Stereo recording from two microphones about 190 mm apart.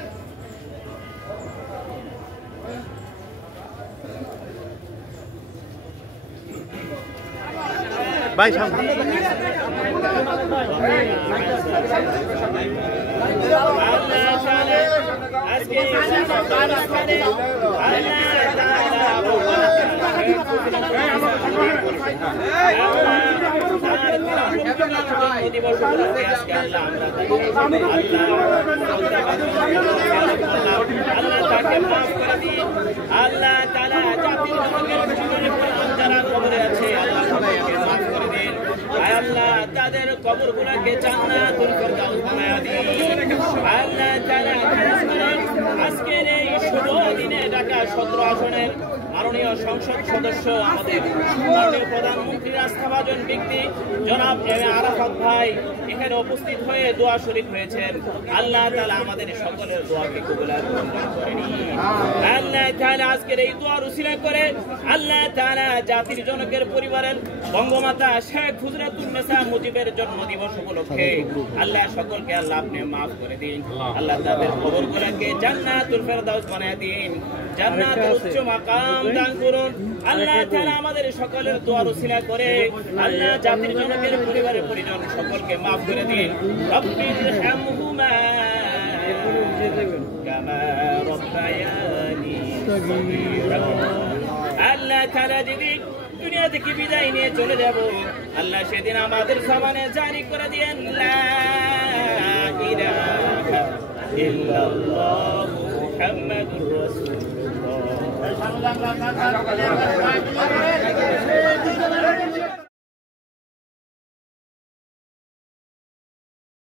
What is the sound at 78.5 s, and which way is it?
A man's voice, 55° right (ahead or behind).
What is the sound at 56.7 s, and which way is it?
Speech, 55° right (ahead or behind).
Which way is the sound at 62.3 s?
55° right (ahead or behind).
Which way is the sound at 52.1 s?
55° right (ahead or behind).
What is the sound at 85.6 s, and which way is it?
A man's voice, 55° right (ahead or behind).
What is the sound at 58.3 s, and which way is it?
Speech, 50° right (ahead or behind).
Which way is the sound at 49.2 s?
55° right (ahead or behind).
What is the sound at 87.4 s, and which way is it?
Speech, 55° right (ahead or behind).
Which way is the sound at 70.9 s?
55° right (ahead or behind).